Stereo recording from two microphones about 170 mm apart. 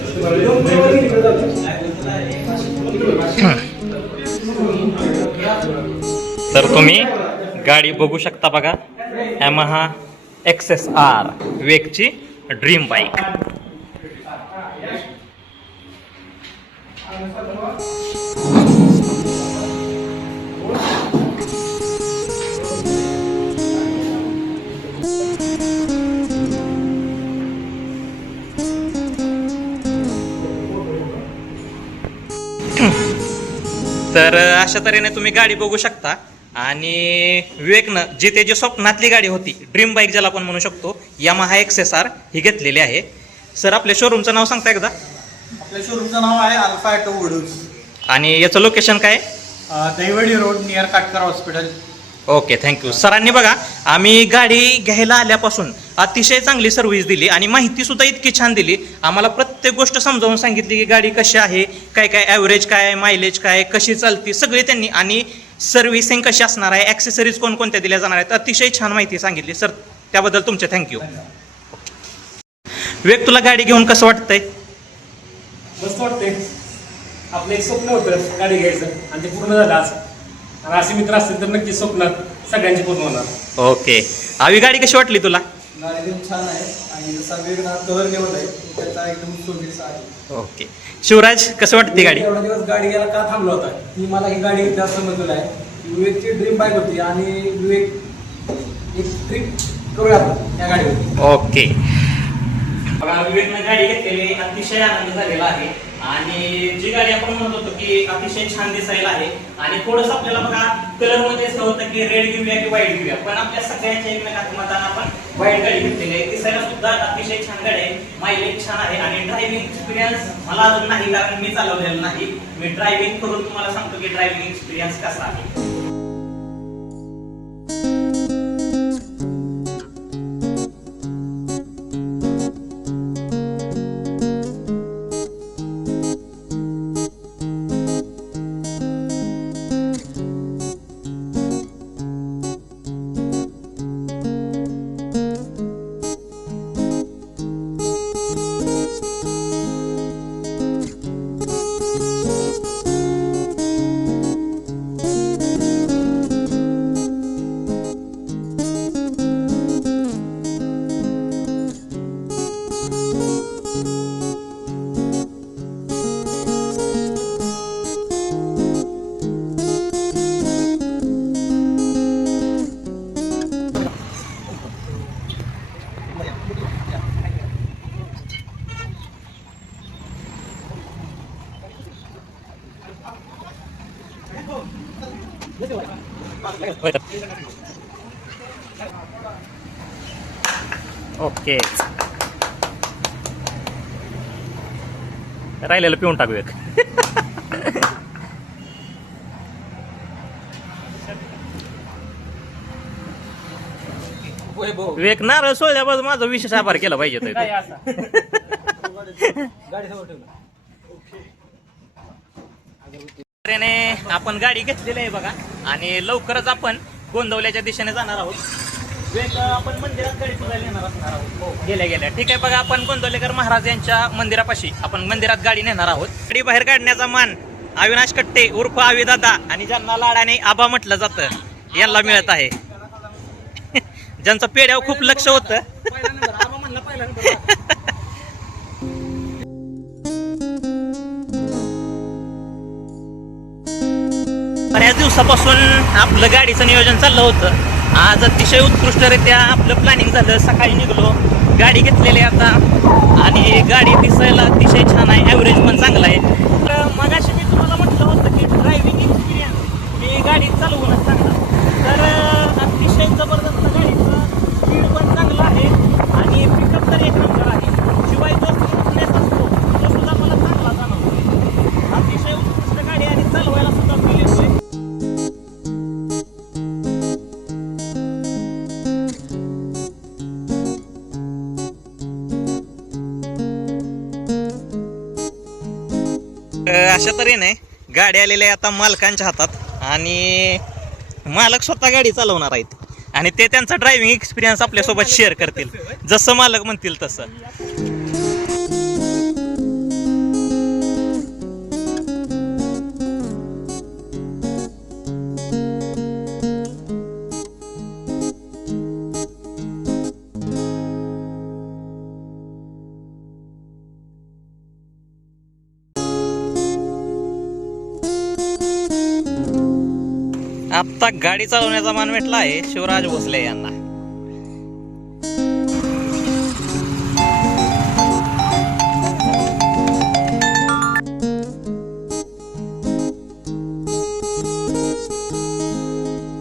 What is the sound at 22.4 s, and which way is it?
Music, centre (ahead or behind).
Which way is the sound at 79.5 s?
5° left (ahead or behind).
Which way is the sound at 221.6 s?
5° right (ahead or behind).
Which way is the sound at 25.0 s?
Centre (ahead or behind).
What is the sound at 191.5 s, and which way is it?
Speech, 10° left (ahead or behind).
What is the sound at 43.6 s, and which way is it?
A man's voice, 20° left (ahead or behind).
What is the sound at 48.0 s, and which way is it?
A man's voice, 5° left (ahead or behind).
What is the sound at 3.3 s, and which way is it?
Music, centre (ahead or behind).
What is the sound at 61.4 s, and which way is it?
A man's voice, centre (ahead or behind).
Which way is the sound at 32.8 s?
Centre (ahead or behind).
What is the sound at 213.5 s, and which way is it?
Speech, 5° right (ahead or behind).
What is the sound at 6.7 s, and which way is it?
A man's voice, 5° left (ahead or behind).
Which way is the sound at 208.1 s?
15° left (ahead or behind).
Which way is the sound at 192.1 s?
35° right (ahead or behind).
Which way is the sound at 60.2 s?
10° right (ahead or behind).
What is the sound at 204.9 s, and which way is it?
A man's voice, 10° left (ahead or behind).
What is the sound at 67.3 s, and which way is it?
A man's voice, centre (ahead or behind).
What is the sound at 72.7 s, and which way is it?
A man's voice, centre (ahead or behind).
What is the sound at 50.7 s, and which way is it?
A man's voice, 10° right (ahead or behind).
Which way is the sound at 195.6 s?
10° left (ahead or behind).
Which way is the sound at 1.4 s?
Centre (ahead or behind).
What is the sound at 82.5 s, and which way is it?
A man's voice, centre (ahead or behind).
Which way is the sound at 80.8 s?
5° left (ahead or behind).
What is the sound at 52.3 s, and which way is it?
A man's voice, 5° left (ahead or behind).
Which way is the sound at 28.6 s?
Centre (ahead or behind).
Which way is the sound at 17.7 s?
Centre (ahead or behind).